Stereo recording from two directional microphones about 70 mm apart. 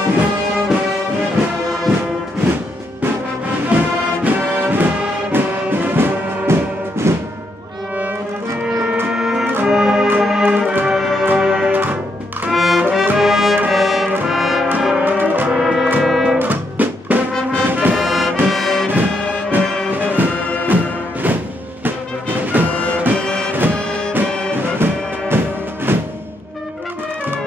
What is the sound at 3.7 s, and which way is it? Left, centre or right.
Music, centre.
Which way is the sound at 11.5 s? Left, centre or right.
Right.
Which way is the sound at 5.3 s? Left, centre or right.
Right.